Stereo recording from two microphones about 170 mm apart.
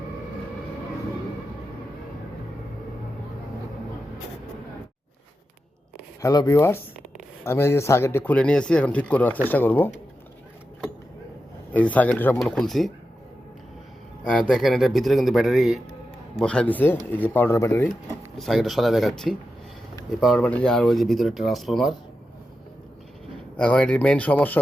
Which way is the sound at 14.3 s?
5° left (ahead or behind).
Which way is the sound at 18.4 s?
Centre (ahead or behind).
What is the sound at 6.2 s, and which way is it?
Speech, 20° left (ahead or behind).